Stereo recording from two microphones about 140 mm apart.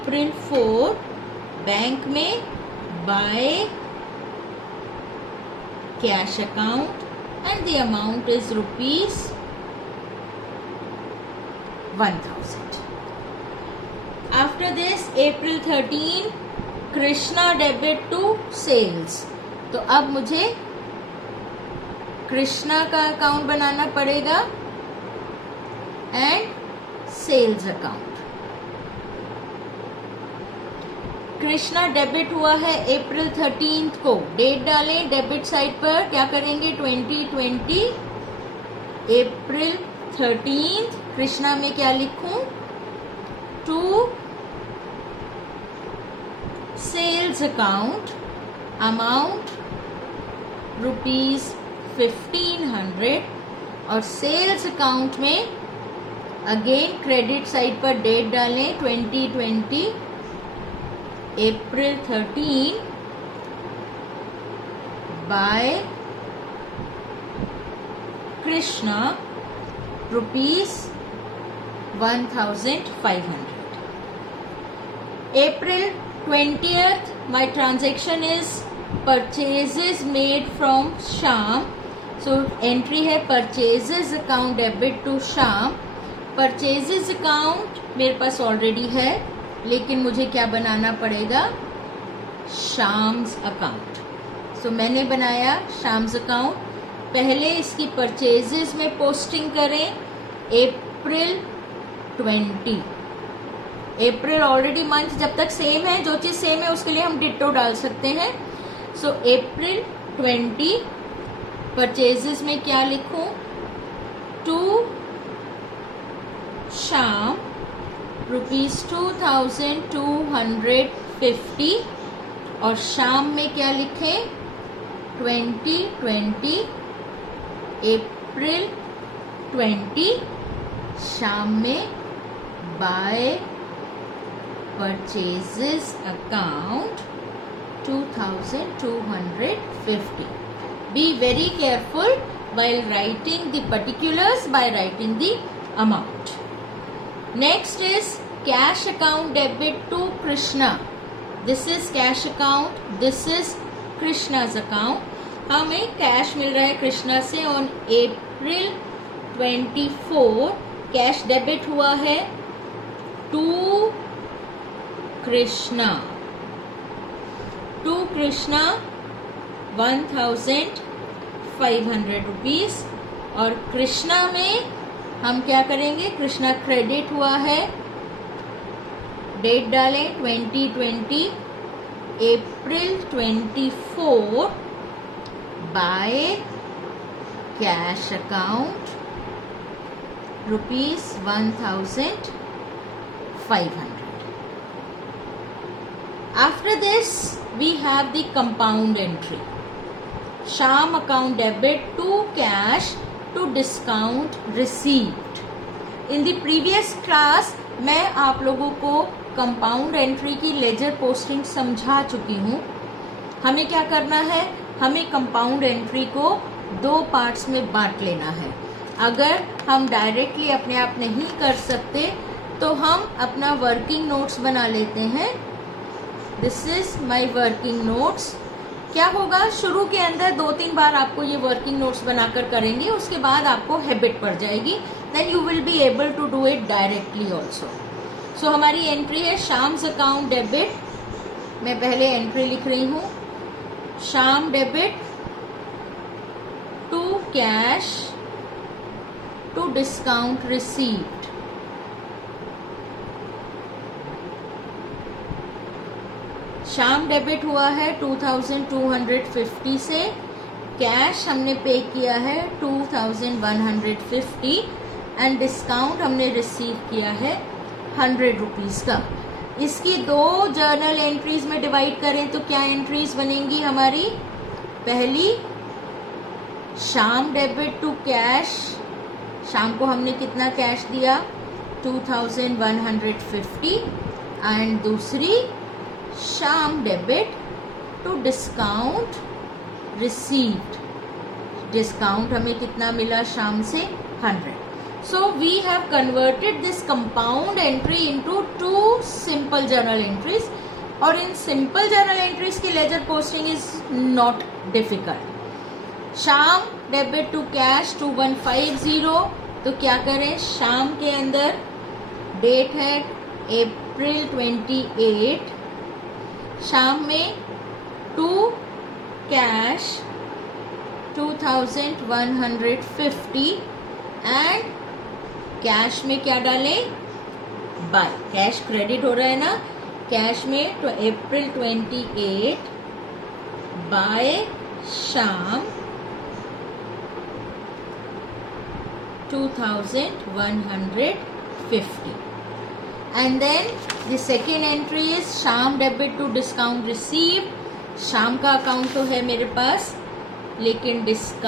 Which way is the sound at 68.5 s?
35° right (ahead or behind).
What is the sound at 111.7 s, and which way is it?
A woman's voice, 30° right (ahead or behind).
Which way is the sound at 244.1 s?
30° right (ahead or behind).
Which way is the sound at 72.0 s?
25° right (ahead or behind).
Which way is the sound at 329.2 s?
35° right (ahead or behind).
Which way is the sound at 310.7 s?
40° right (ahead or behind).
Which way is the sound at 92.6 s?
30° right (ahead or behind).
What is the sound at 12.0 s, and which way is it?
Speech, 25° right (ahead or behind).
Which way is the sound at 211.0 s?
25° right (ahead or behind).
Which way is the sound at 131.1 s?
25° right (ahead or behind).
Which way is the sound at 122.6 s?
30° right (ahead or behind).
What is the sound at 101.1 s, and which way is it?
A woman's voice, 30° right (ahead or behind).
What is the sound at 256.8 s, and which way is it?
A woman's voice, 35° right (ahead or behind).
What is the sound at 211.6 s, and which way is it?
A woman's voice, 25° right (ahead or behind).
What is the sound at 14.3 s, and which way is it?
A woman's voice, 50° right (ahead or behind).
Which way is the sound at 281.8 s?
20° right (ahead or behind).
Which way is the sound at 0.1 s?
40° right (ahead or behind).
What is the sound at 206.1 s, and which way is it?
A woman's voice, 20° right (ahead or behind).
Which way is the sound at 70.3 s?
25° right (ahead or behind).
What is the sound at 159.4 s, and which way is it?
A woman's voice, 45° right (ahead or behind).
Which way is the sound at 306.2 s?
25° right (ahead or behind).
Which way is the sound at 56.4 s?
25° right (ahead or behind).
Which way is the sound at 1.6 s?
40° right (ahead or behind).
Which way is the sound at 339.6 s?
35° right (ahead or behind).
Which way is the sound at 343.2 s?
25° right (ahead or behind).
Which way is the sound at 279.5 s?
20° right (ahead or behind).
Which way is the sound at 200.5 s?
30° right (ahead or behind).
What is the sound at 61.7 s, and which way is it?
A woman's voice, 35° right (ahead or behind).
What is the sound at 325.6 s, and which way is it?
A woman's voice, 30° right (ahead or behind).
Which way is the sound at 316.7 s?
30° right (ahead or behind).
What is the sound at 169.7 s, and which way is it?
A woman's voice, 40° right (ahead or behind).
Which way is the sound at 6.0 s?
40° right (ahead or behind).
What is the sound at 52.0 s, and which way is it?
A woman's voice, 30° right (ahead or behind).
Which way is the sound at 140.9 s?
30° right (ahead or behind).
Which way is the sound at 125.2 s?
25° right (ahead or behind).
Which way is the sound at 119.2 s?
30° right (ahead or behind).